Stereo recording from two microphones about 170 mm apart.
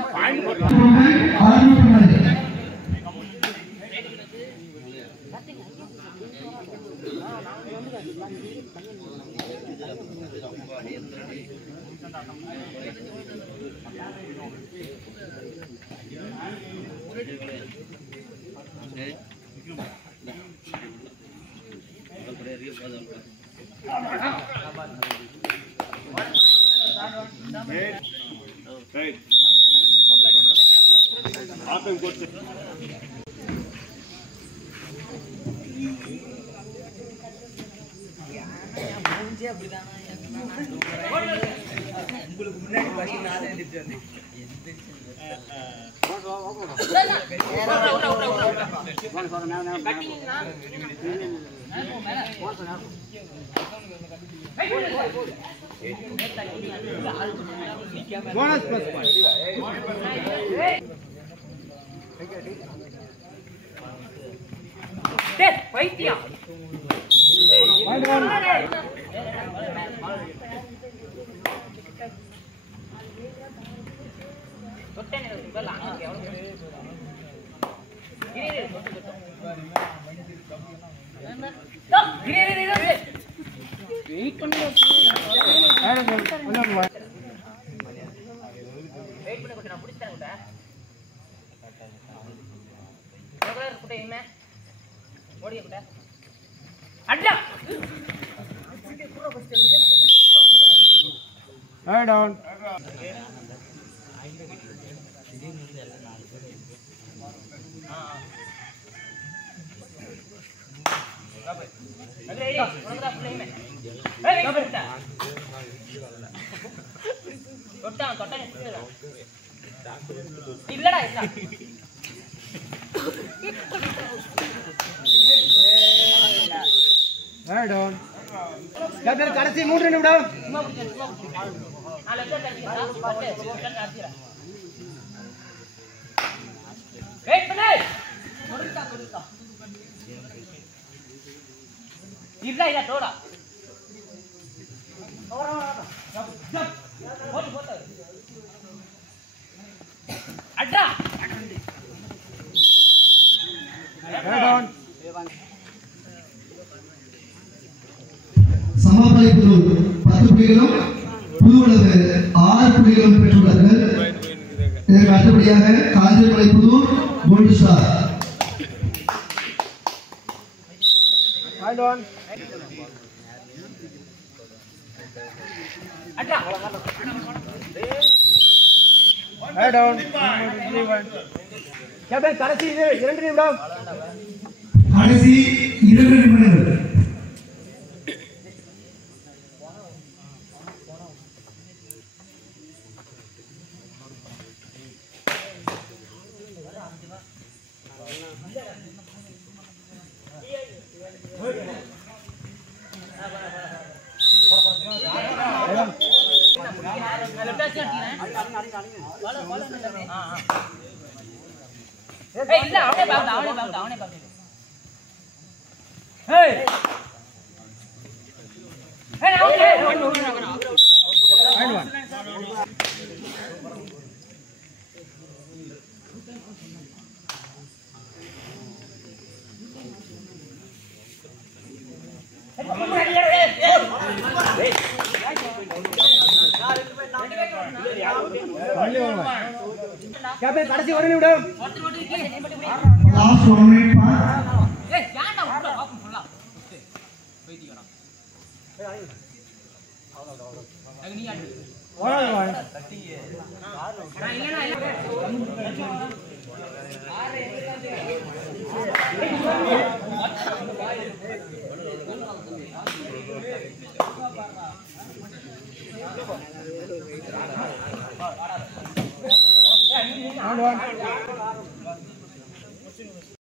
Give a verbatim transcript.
Bonus plus one. Dead. Wait here. Find one. Totten itu lang kéo. Gini ni. Stop. Gini ni ni. Wait பண்ணு. Ada boleh boleh. Wait பண்ணு கொஞ்சம் நான் புடிச்சறேன் உட. Regular Gutte இமே. ஓடிய குட்டே. அடடா. பூரா ஃபர்ஸ்ட் எழுது. Head down. Head on. Captain, கடைசி மூன்று நிமிடம். Wait பண்ணு. கொடுத்தா கொடுத்தா. இல்ல இல்ல தோடா. ஓரமா வா. ஜப். போடு போடு. அட்ரா. Head on. சமபலைப்புதூர் பத்து புள்ளிகளும் புதுவுலகு ஆறு புள்ளிகளும் பெற்றுள்ளார்கள். இதற்கு அடுத்தபடியாக Kanchipuram gold star. Head on. Head on. Captain, கடைசி இரண்டு நிமிடம். கடைசி இரண்டு நிமிடங்கள். Hey, இல்ல அவனே பாத்து அவனே பாத்து அவனே பாத்து. Hey. Hey, அவனே ஒன்னு ஒன்னு நகரா. Head one. Captain, கடைசி ஒரு நிமிடம். Last one minute pa. ஏய் யாண்டா உள்ள பாப்போம் ஃபுல்லா. போய்டிங்கடா. ஏய் அவ்வளவு அவ்வளவு. அங்க நீ ஆடு. ஓடா தட்டிங்க. நான் இல்லனா இல்ல. ஆறு எதுக்காது. Round one.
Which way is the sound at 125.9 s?
90° left.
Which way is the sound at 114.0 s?
10° left (ahead or behind).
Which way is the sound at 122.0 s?
30° left (ahead or behind).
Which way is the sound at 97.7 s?
25° left (ahead or behind).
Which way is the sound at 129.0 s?
70° left (ahead or behind).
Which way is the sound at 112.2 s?
5° left (ahead or behind).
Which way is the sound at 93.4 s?
5° left (ahead or behind).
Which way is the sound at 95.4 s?
10° left (ahead or behind).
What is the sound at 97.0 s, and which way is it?
Speech, 5° left (ahead or behind).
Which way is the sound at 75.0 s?
10° left (ahead or behind).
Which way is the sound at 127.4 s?
70° left (ahead or behind).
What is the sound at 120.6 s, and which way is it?
Speech, centre (ahead or behind).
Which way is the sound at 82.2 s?
5° left (ahead or behind).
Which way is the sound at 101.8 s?
90° left.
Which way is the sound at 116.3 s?
35° left (ahead or behind).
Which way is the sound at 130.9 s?
35° left (ahead or behind).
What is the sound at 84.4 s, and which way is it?
Smoke detector, 90° left.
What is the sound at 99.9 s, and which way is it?
Smoke detector, 90° left.